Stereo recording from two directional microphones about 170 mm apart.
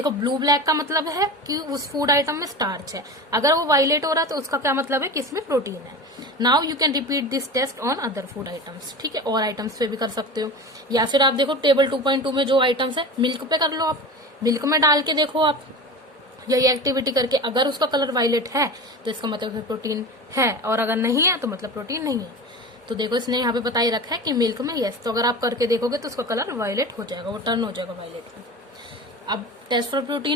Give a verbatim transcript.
देखो blue black का मतलब है कि उस फूड आइटम में स्टार्च है, अगर वो वायलेट हो रहा है तो उसका क्या मतलब है कि इसमें प्रोटीन है। Now you can repeat this test on other food items, ठीक है, और आइटम्स पे भी कर सकते हो। या फिर आप देखो टेबल टू पॉइंट टू में जो आइटम्स है मिल्क पे कर लो, आप मिल्क में डाल के देखो आप यही एक्टिविटी करके, अगर उसका कलर वायलेट है तो इसका मतलब प्रोटीन है, और अगर नहीं है तो मतलब प्रोटीन नहीं है। तो देखो इसने यहाँ पे बता ही रखा है कि मिल्क में यस, तो अगर आप करके देखोगे तो उसका कलर वायलेट हो जाएगा, वो टर्न हो जाएगा वायलेट में। अब टेस्ट फॉर प्रोटीन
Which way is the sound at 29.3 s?
25° right (ahead or behind).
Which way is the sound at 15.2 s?
30° right (ahead or behind).